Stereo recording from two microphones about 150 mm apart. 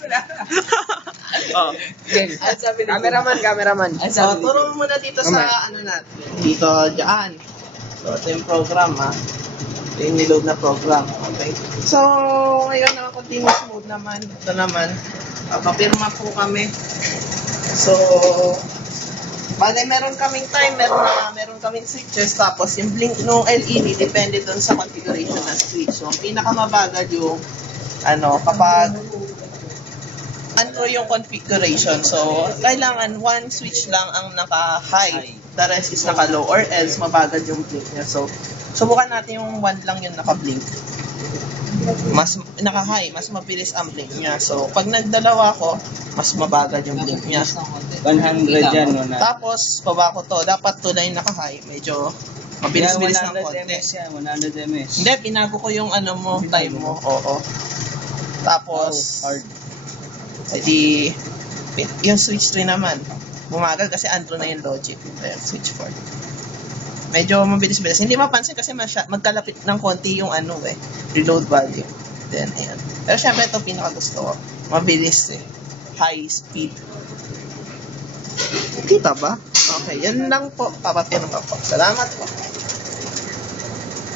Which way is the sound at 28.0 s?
15° right (ahead or behind).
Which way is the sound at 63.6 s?
30° right (ahead or behind).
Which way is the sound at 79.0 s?
25° right (ahead or behind).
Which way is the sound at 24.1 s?
15° right (ahead or behind).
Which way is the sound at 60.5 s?
25° right (ahead or behind).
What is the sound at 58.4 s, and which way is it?
A man's voice, 25° right (ahead or behind).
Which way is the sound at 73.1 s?
25° right (ahead or behind).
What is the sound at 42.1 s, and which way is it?
A man's voice, 35° right (ahead or behind).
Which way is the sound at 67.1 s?
25° right (ahead or behind).